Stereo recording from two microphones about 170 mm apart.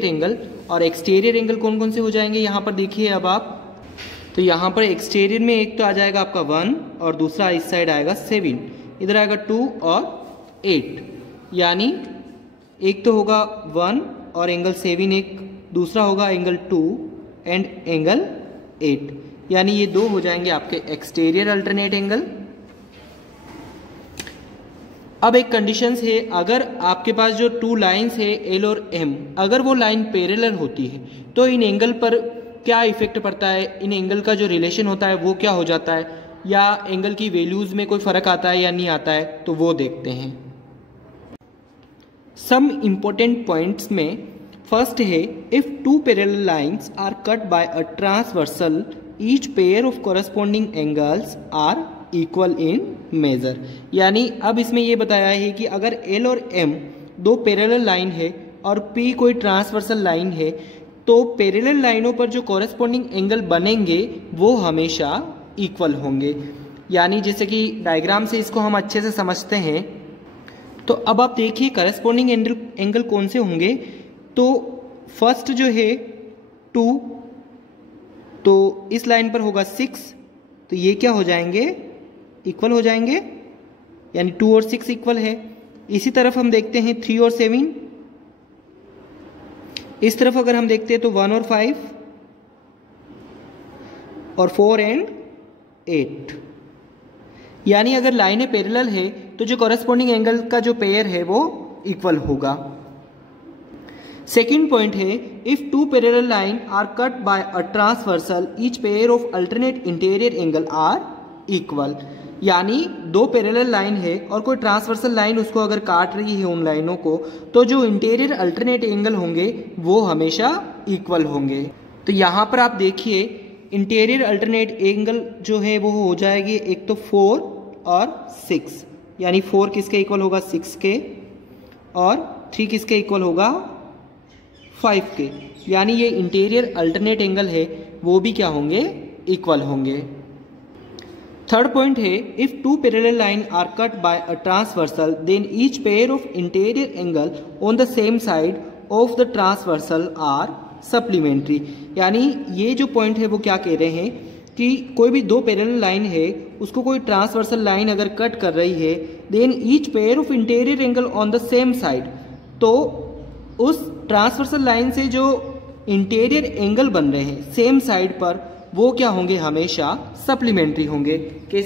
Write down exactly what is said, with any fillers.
Angle और exterior angle कौन कौन से हो जाएंगे यहाँ पर देखिए अब आप, तो यहाँ पर एक्सटीरियर में एक तो आ जाएगा आपका वन और दूसरा इस साइड आएगा सेवन, इधर आएगा टू और एट, यानी एक तो होगा वन और एंगल सेवन एक, दूसरा होगा angle two and angle eight, यानी ये दो हो जाएंगे आपके एक्सटीरियर अल्टरनेट एंगल। अब एक कंडीशंस है, अगर आपके पास जो टू लाइंस है एल और एम, अगर वो लाइन पैरेलल होती है तो इन एंगल पर क्या इफेक्ट पड़ता है, इन एंगल का जो रिलेशन होता है वो क्या हो जाता है, या एंगल की वैल्यूज में कोई फर्क आता है या नहीं आता है, तो वो देखते हैं। सम इंपॉर्टेंट पॉइंट्स में फर्स्ट है, if two parallel lines are cut by a transversal each pair of corresponding angles are equal in major, यानी अब इसमें ये बताया है कि अगर एल और एम दो पैरेलल लाइन है और पी कोई ट्रांसवर्सल लाइन है, तो पैरेलल लाइनों पर जो कॉरस्पॉन्डिंग एंगल बनेंगे वो हमेशा इक्वल होंगे। यानी जैसे कि डायग्राम से इसको हम अच्छे से समझते हैं, तो अब आप देखिए कॉरस्पॉन्डिंग एंगल एंगल कौन से होंगे। तो फर्स्ट जो है टू, तो इस लाइन पर होगा सिक्स, तो ये क्या हो जाएंगे, इक्वल हो जाएंगे, यानी टू और सिक्स इक्वल है। इसी तरफ हम देखते हैं थ्री और सेवन, इस तरफ अगर हम देखते हैं तो वन और फाइव, और फोर एंड एट, यानी अगर लाइनें पैरेलल है तो जो कॉरस्पॉन्डिंग एंगल का जो पेयर है वो इक्वल होगा। सेकेंड पॉइंट है, if two parallel line are cut by a transversal each pair of alternate interior angle are equal, यानी दो पैरेलल लाइन है और कोई ट्रांसवर्सल लाइन उसको अगर काट रही है उन लाइनों को, तो जो इंटीरियर अल्टरनेट एंगल होंगे वो हमेशा इक्वल होंगे। तो यहाँ पर आप देखिए इंटीरियर अल्टरनेट एंगल जो है वो हो जाएगी एक तो फोर और सिक्स, यानी फोर किसके इक्वल होगा, सिक्स के, और थ्री किसके इक्वल होगा, फाइव के, यानी ये इंटीरियर अल्टरनेट एंगल है वो भी क्या होंगे, इक्वल होंगे। थर्ड पॉइंट है, if two parallel line are cut by a transversal then each pair of interior angle on the same side of the transversal are supplementary, यानी ये जो पॉइंट है वो क्या कह रहे हैं कि कोई भी दो पैरेलल लाइन है उसको कोई ट्रांसवर्सल लाइन अगर कट कर रही है, then each pair of interior angle on the same side, तो उस ट्रांसवर्सल लाइन से जो इंटीरियर एंगल बन रहे हैं सेम साइड पर वो क्या होंगे, हमेशा सप्लीमेंट्री होंगे।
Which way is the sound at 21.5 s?
20° left (ahead or behind).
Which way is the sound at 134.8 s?
40° left (ahead or behind).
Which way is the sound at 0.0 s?
30° left (ahead or behind).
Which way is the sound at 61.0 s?
45° left (ahead or behind).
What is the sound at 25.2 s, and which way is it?
A man's voice, 25° left (ahead or behind).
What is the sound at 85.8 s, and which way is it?
A woman's voice, 45° left (ahead or behind).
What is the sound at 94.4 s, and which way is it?
A woman's voice, 50° left (ahead or behind).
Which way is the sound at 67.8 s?
15° left (ahead or behind).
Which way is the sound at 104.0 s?
20° left (ahead or behind).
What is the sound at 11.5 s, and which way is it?
A woman's voice, 35° left (ahead or behind).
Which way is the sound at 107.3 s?
20° left (ahead or behind).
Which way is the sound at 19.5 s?
35° left (ahead or behind).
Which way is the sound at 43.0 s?
35° left (ahead or behind).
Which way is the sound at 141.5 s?
30° left (ahead or behind).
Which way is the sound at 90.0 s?
50° left (ahead or behind).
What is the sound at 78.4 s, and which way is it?
Speech, 50° left (ahead or behind).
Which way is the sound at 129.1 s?
40° left (ahead or behind).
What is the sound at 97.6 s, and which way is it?
A woman's voice, 40° left (ahead or behind).